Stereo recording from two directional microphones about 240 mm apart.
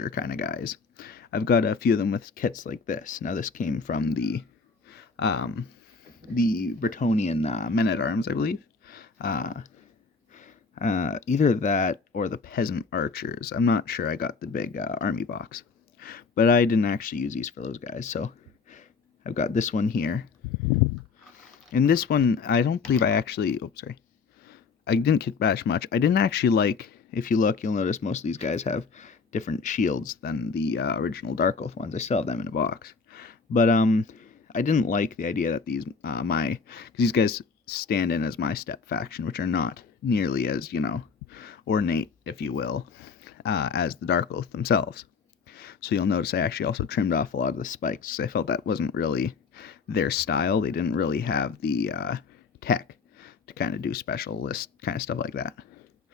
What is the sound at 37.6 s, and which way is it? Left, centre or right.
Speech, left.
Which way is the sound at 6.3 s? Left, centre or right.
Left.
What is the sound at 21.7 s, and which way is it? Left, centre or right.
Speech, left.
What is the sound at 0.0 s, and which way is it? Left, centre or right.
Speech, left.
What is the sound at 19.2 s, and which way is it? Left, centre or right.
Speech, left.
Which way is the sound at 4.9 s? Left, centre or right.
Left.